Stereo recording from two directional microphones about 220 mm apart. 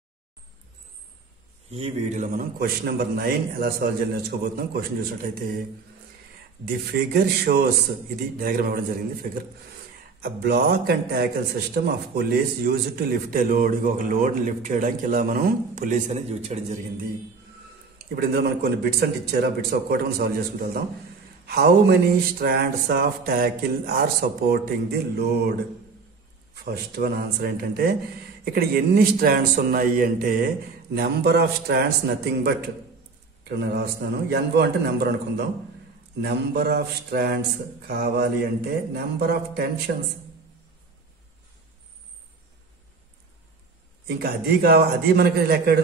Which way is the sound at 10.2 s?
45° right (ahead or behind).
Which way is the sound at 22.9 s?
45° right (ahead or behind).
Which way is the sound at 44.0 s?
45° right (ahead or behind).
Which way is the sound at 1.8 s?
35° right (ahead or behind).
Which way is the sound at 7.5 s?
45° right (ahead or behind).